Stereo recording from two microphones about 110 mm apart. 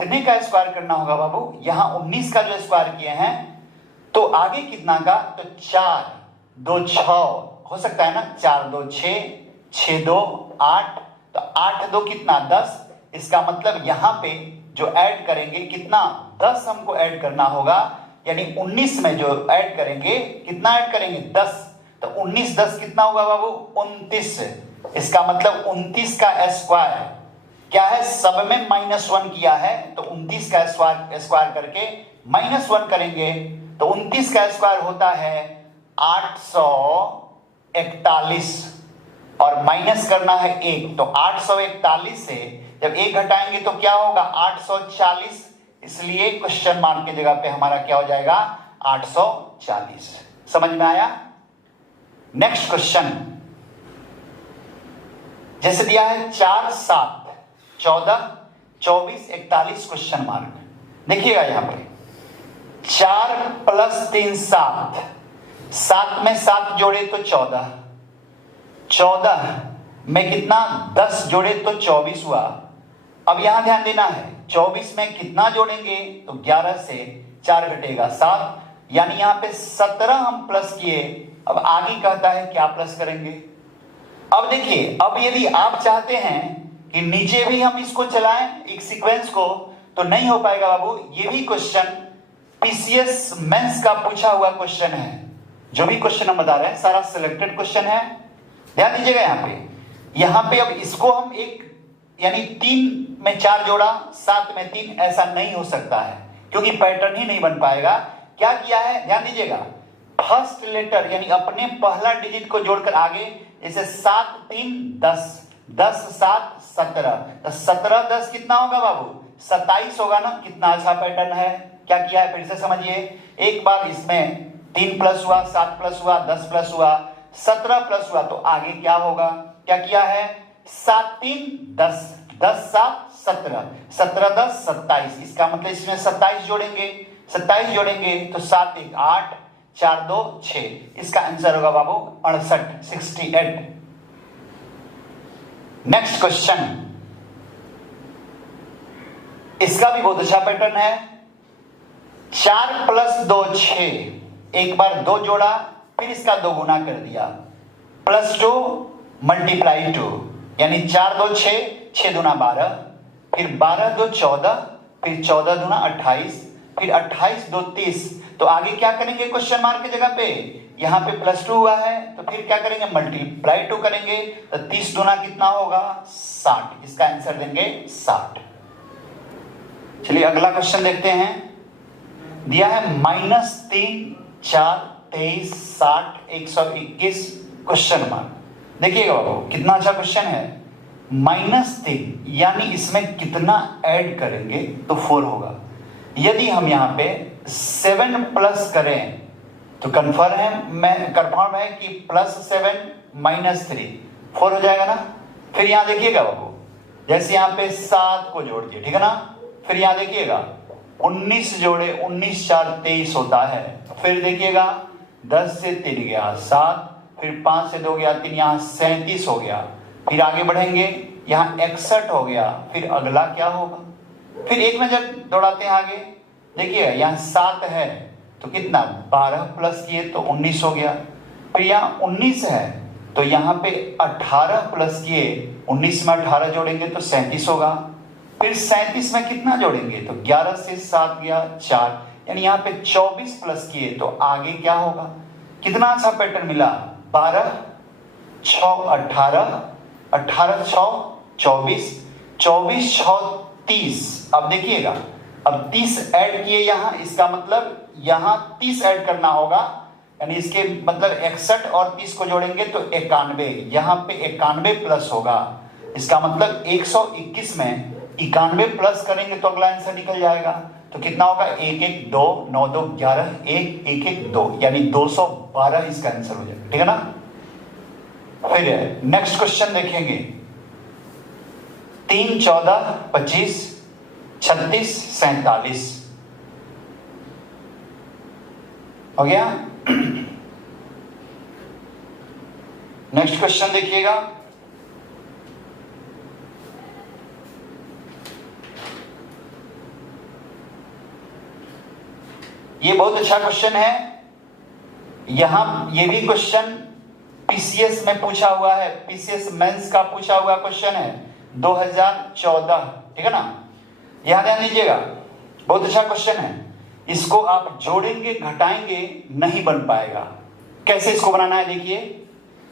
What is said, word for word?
कितने का स्क्वायर करना होगा बाबू? यहां उन्नीस का जो स्क्वायर किए हैं तो आगे कितना का? तो चार दो छ हो सकता है ना, चार दो छह, छह दो आठ, तो आठ दो कितना? दस। इसका मतलब यहां पे जो ऐड करेंगे कितना? दस हमको ऐड करना होगा, यानी उन्नीस में जो ऐड करेंगे कितना ऐड करेंगे? दस। तो उन्नीस दस कितना होगा बाबू? उनतीस। इसका मतलब उनतीस का स्क्वायर क्या है? सब में माइनस वन किया है, तो उनतीस का स्क्वायर स्क्वायर करके माइनस वन करेंगे तो उनतीस का स्क्वायर होता है आठ सौ इकतालीस और माइनस करना है एक, तो आठ सौ इकतालीस से जब एक घटाएंगे तो क्या होगा? आठ सौ चालीस। इसलिए क्वेश्चन मार्क की जगह पे हमारा क्या हो जाएगा? आठ सौ चालीस। समझ में आया? नेक्स्ट क्वेश्चन जैसे दिया है चार सात चौदह चौबीस इकतालीस क्वेश्चन मार्क। देखिएगा यहां पे चार प्लस तीन सात, सात में सात जोड़े तो चौदह, चौदह में कितना? दस जोड़े तो चौबीस हुआ। अब यहां ध्यान देना है, चौबीस में कितना जोड़ेंगे? तो ग्यारह से चार घटेगा सात, यानी यहां पे सत्रह हम प्लस किए। अब आगे कहता है क्या प्लस करेंगे? अब देखिए, अब यदि आप चाहते हैं कि नीचे भी हम इसको चलाएं एक सीक्वेंस को, तो नहीं हो पाएगा बाबू। ये भी क्वेश्चन पीसीएस मेंस का पूछा हुआ क्वेश्चन है। जो भी क्वेश्चन हम बता रहे हैं सारा सिलेक्टेड क्वेश्चन है, ध्यान दीजिएगा। यहां पे यहां पे अब इसको हम एक यानी तीन में चार जोड़ा, सात में तीन, ऐसा नहीं हो सकता है क्योंकि पैटर्न ही नहीं बन पाएगा। क्या किया है ध्यान दीजिएगा, फर्स्ट लेटर यानी अपने पहला डिजिट को जोड़कर आगे, जैसे सात तीन दस, दस सात सत्रह, तो सत्रह दस कितना होगा बाबू? सत्ताईस होगा ना। कितना अच्छा पैटर्न है। क्या किया है फिर से समझिए, एक बार इसमें तीन प्लस हुआ, सात प्लस हुआ, दस प्लस हुआ, सत्रह प्लस हुआ, तो आगे क्या होगा? क्या किया है? सात तीन दस, दस सात सत्रह, सत्रह दस सत्ताईस। इसका मतलब इसमें सत्ताईस जोड़ेंगे, सत्ताईस जोड़ेंगे तो सात एक आठ, चार दो छह। इसका आंसर होगा बाबू अड़सठ, सिक्सटी एट। नेक्स्ट क्वेश्चन, इसका भी बहुत अच्छा पैटर्न है। चार प्लस दो छह, एक बार दो जोड़ा फिर इसका दो गुना कर दिया, प्लस टू मल्टीप्लाई टू, यानी चार दो छह, छह दूना बारह, फिर बारह दो चौदह, फिर चौदह दूना अट्ठाईस, फिर अट्ठाईस दो तीस। तो आगे क्या करेंगे क्वेश्चन मार्क की जगह पे? यहां पे प्लस टू हुआ है तो फिर क्या करेंगे? मल्टीप्लाई टू करेंगे, तो तीस दूना कितना होगा? साठ। इसका आंसर देंगे साठ। चलिए अगला क्वेश्चन देखते हैं। दिया है माइनस तीन, चार, तेईस, साठ, एक सौ इक्कीस क्वेश्चन मार्क। देखिएगा बाबू कितना अच्छा क्वेश्चन है। माइनस तीन यानी इसमें कितना ऐड करेंगे तो फोर होगा। यदि हम यहाँ पे सेवन प्लस करें तो कन्फर्म है मैं कन्फर्म है कि plus seven minus three four हो जाएगा ना। फिर यहाँ देखिएगा बाबू, जैसे यहाँ पे सात को जोड़ दिए, ठीक है ना। फिर यहाँ देखिएगा उन्नीस जोड़े उन्नीस चार तेईस होता है। फिर देखिएगा दस से तीन गया सात, फिर पांच से दो गया तीन, यहाँ सैंतीस हो गया। फिर आगे बढ़ेंगे, यहाँ इकसठ हो गया। फिर अगला क्या होगा, फिर एक नजर दौड़ाते हैं आगे। देखिए यहाँ सात है तो कितना बारह प्लस किए तो उन्नीस हो गया। फिर यहाँ उन्नीस है तो यहाँ पे अठारह प्लस किए, उन्नीस में अठारह जोड़ेंगे तो सैंतीस होगा। फिर सैंतीस में कितना जोड़ेंगे तो ग्यारह से सात गया चार, यानी यहाँ पे चौबीस प्लस किए तो आगे क्या होगा। कितना अच्छा पैटर्न मिला, बारह छ अठारह, अठारह छ चौबीस, चौबीस छ तीस। अब देखिएगा अब तीस ऐड किए यहाँ, इसका मतलब यहाँ तीस ऐड करना होगा, यानी इसके मतलब इकसठ और तीस को जोड़ेंगे तो इक्यानवे, यहाँ पे इक्यानवे प्लस होगा। इसका मतलब एक सौ इक्कीस में इक्यानवे प्लस करेंगे तो अगला आंसर निकल जाएगा। तो कितना होगा, एक एक दो, नौ दो ग्यारह, एक एक एक दो, यानी दो सौ बारह इसका आंसर हो जाएगा, ठीक है ना। फिर नेक्स्ट क्वेश्चन देखेंगे। तीन चौदह पच्चीस, छत्तीस सैतालीस हो गया। नेक्स्ट क्वेश्चन देखिएगा। ये बहुत अच्छा क्वेश्चन है। यहां ये भी क्वेश्चन पीसीएस में पूछा हुआ है, पीसीएस मेंस का पूछा हुआ क्वेश्चन है दो हज़ार चौदह, ठीक है ना। यहां ध्यान दीजिएगा, बहुत अच्छा क्वेश्चन है। इसको आप जोड़ेंगे घटाएंगे नहीं बन पाएगा। कैसे इसको बनाना है देखिए।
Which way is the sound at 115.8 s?
40° right (ahead or behind).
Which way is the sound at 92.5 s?
40° right (ahead or behind).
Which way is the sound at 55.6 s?
40° right (ahead or behind).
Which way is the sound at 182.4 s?
40° right (ahead or behind).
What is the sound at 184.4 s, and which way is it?
A man's voice, 40° right (ahead or behind).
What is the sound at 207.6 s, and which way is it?
A man's voice, 40° right (ahead or behind).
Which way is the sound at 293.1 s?
40° right (ahead or behind).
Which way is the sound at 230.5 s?
40° right (ahead or behind).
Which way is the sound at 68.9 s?
40° right (ahead or behind).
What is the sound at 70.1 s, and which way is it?
A man's voice, 40° right (ahead or behind).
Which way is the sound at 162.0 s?
40° right (ahead or behind).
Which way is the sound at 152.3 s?
40° right (ahead or behind).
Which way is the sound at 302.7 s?
40° right (ahead or behind).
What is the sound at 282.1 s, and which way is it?
A man's voice, 40° right (ahead or behind).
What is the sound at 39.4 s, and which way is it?
Speech, 40° right (ahead or behind).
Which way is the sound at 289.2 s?
40° right (ahead or behind).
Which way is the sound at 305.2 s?
40° right (ahead or behind).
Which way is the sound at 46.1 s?
40° right (ahead or behind).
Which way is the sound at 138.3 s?
40° right (ahead or behind).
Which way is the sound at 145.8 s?
45° right (ahead or behind).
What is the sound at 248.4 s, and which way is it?
A man's voice, 40° right (ahead or behind).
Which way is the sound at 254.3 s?
40° right (ahead or behind).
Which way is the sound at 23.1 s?
40° right (ahead or behind).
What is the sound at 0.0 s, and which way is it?
A man's voice, 40° right (ahead or behind).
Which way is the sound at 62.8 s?
40° right (ahead or behind).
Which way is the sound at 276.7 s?
40° right (ahead or behind).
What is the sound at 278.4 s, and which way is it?
A man's voice, 40° right (ahead or behind).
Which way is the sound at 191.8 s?
40° right (ahead or behind).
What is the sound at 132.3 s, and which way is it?
Speech, 35° right (ahead or behind).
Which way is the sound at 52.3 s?
40° right (ahead or behind).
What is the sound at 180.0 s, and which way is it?
A man's voice, 40° right (ahead or behind).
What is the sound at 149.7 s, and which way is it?
Speech, 40° right (ahead or behind).